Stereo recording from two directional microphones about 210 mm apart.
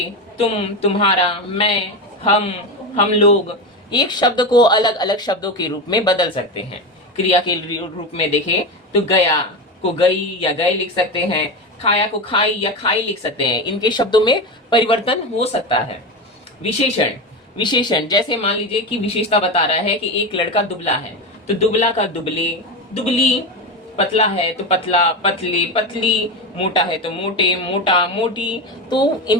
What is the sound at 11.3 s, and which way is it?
Speech, 25° left (ahead or behind).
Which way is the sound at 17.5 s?
20° left (ahead or behind).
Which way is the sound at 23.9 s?
30° left (ahead or behind).